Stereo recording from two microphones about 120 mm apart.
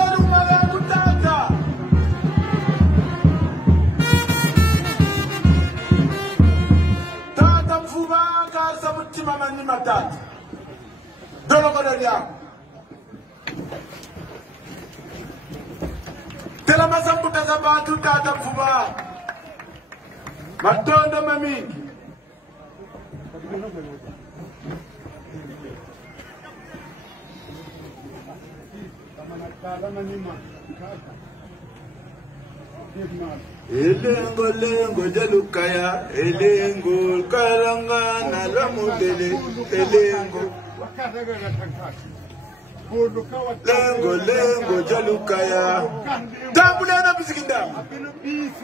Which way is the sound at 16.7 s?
20° right (ahead or behind).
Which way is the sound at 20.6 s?
15° right (ahead or behind).